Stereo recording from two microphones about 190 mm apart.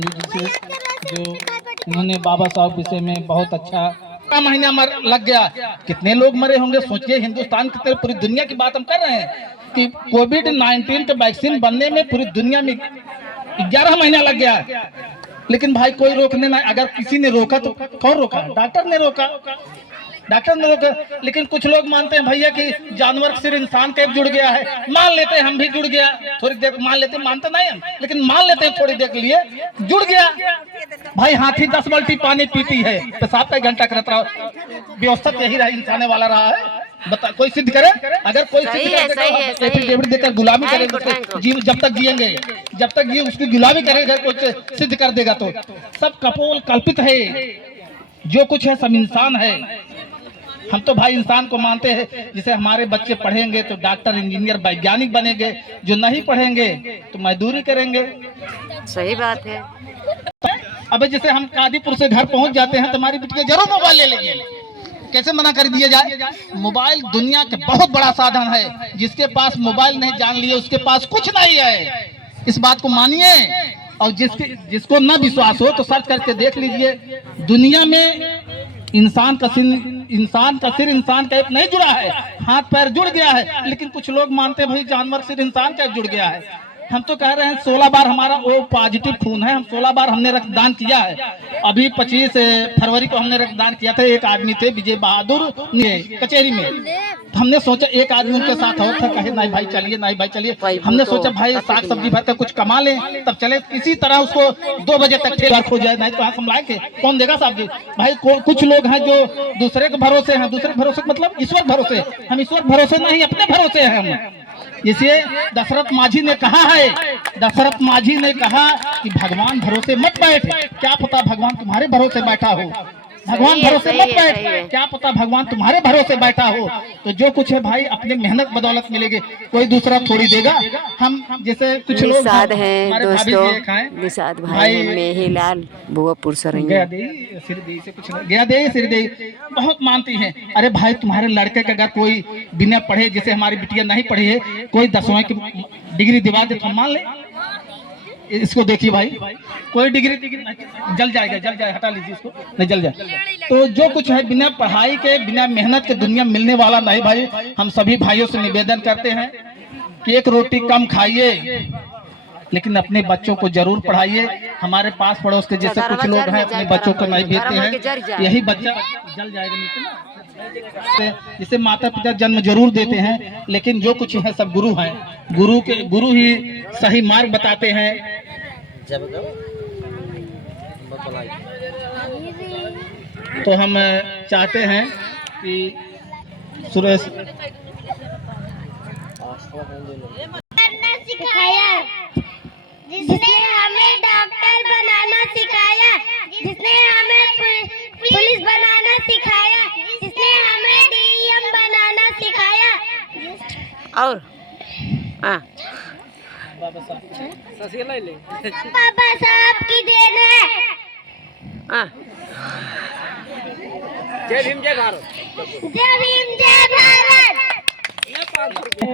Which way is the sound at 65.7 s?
20° left (ahead or behind).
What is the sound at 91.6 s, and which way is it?
A man's voice, 35° left (ahead or behind).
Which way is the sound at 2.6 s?
25° left (ahead or behind).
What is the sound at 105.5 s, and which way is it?
A man's voice, 40° left (ahead or behind).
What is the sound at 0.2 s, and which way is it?
Speech, 70° left (ahead or behind).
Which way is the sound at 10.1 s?
25° left (ahead or behind).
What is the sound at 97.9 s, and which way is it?
Speech, 30° left (ahead or behind).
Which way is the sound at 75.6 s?
50° left (ahead or behind).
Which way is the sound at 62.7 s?
30° left (ahead or behind).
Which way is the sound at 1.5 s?
65° left (ahead or behind).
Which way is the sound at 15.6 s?
50° left (ahead or behind).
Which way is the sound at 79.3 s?
25° left (ahead or behind).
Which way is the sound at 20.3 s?
40° left (ahead or behind).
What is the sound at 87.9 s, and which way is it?
A man's voice, 40° left (ahead or behind).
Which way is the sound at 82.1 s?
40° left (ahead or behind).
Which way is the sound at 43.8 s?
40° left (ahead or behind).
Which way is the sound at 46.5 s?
40° left (ahead or behind).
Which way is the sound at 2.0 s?
65° left (ahead or behind).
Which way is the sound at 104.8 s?
25° left (ahead or behind).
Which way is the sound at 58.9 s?
Centre (ahead or behind).